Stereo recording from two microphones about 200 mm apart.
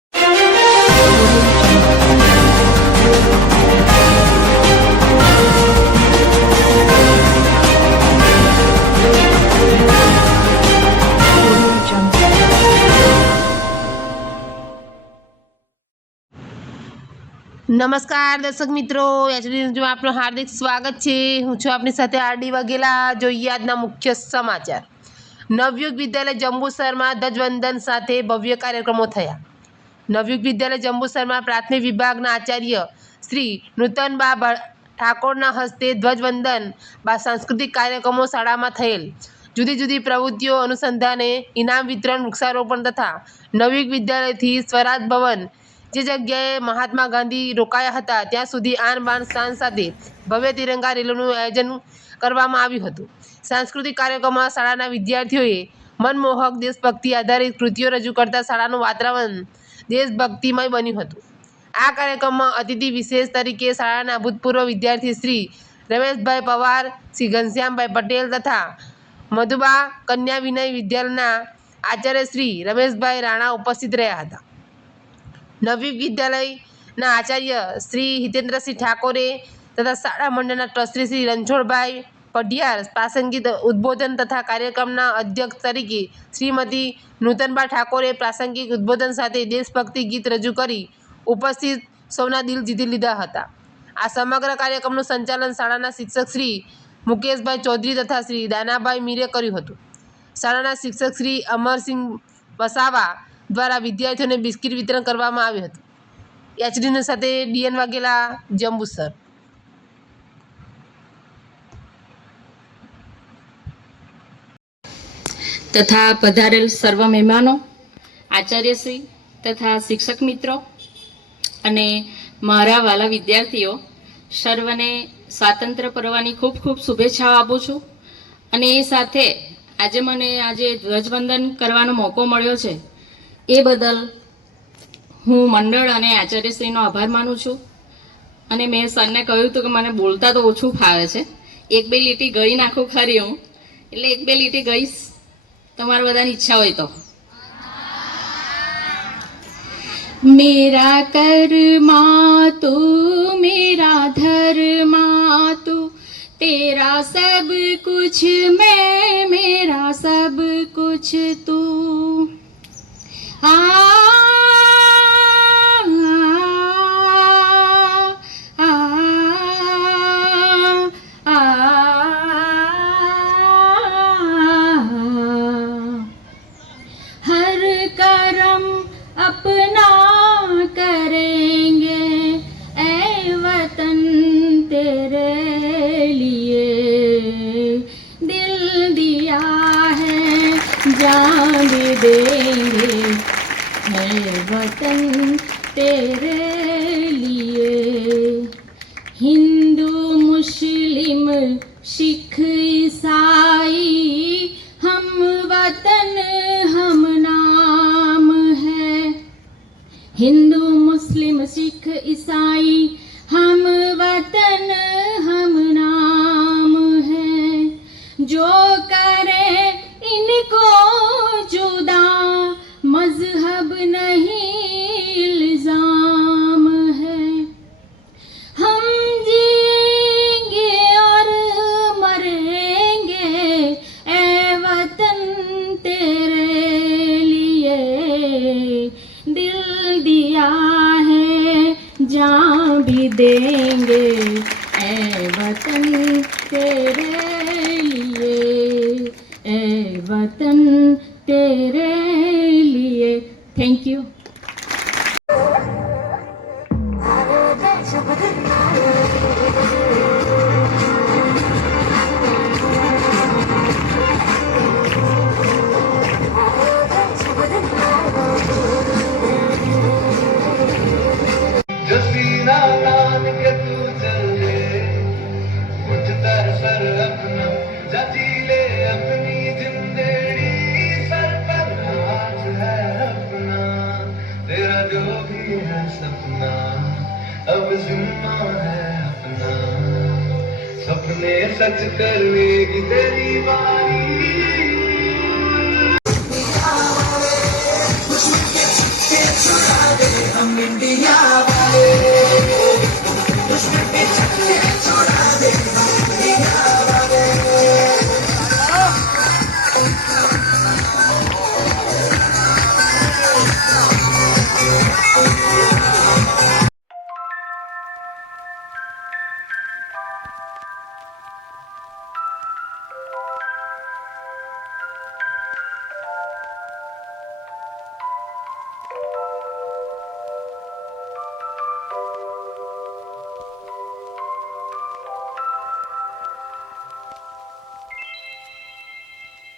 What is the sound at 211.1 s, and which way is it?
Music, 25° right (ahead or behind).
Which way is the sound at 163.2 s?
40° right (ahead or behind).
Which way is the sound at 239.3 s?
30° right (ahead or behind).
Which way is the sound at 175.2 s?
25° right (ahead or behind).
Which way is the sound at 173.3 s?
30° right (ahead or behind).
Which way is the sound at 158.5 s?
45° right (ahead or behind).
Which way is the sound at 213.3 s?
25° right (ahead or behind).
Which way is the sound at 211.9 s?
25° right (ahead or behind).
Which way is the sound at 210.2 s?
25° right (ahead or behind).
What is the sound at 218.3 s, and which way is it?
Female singing, 30° right (ahead or behind).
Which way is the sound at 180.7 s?
25° right (ahead or behind).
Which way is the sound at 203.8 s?
25° right (ahead or behind).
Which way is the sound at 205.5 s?
25° right (ahead or behind).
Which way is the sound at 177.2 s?
30° right (ahead or behind).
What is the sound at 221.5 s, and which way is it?
Female singing, 25° right (ahead or behind).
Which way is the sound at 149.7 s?
45° right (ahead or behind).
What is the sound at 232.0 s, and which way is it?
Singing, 30° right (ahead or behind).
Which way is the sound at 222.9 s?
25° right (ahead or behind).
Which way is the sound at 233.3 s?
30° right (ahead or behind).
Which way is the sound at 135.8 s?
35° right (ahead or behind).